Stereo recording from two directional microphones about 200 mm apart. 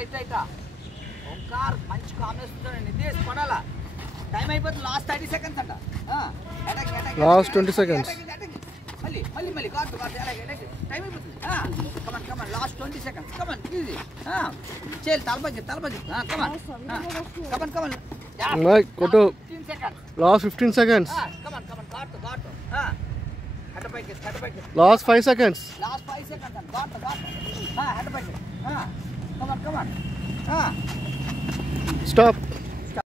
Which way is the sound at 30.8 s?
Centre (ahead or behind).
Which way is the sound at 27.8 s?
15° left (ahead or behind).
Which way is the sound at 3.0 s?
5° right (ahead or behind).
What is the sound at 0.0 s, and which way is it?
Speech, 5° right (ahead or behind).